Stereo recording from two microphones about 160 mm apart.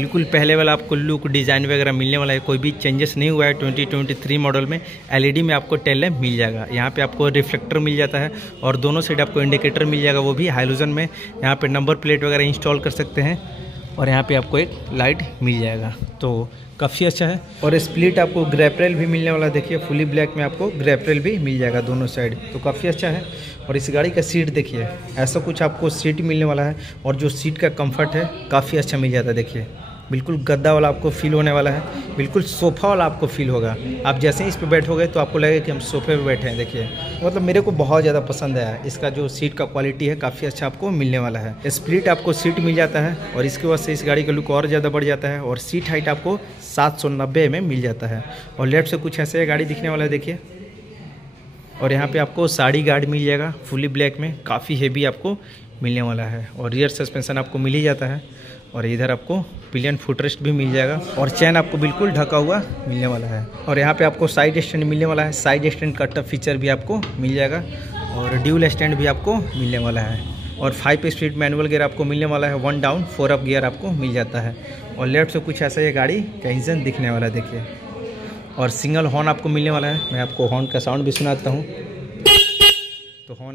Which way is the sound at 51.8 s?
Centre (ahead or behind).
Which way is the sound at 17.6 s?
5° left (ahead or behind).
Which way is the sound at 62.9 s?
25° left (ahead or behind).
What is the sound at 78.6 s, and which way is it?
Speech, 10° right (ahead or behind).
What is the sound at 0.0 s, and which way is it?
A man's voice, 15° left (ahead or behind).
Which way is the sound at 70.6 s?
Centre (ahead or behind).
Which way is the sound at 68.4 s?
15° left (ahead or behind).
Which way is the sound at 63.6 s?
Centre (ahead or behind).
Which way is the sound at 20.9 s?
5° right (ahead or behind).